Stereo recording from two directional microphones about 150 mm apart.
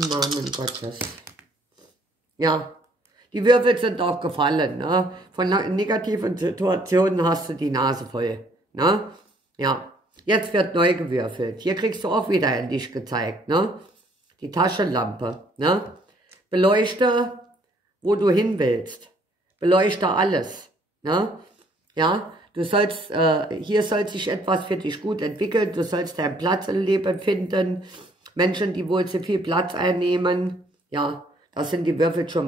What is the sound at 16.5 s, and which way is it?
Speech, 35° right (ahead or behind).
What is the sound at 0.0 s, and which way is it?
Speech, 25° right (ahead or behind).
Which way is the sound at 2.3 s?
25° right (ahead or behind).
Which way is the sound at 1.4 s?
15° right (ahead or behind).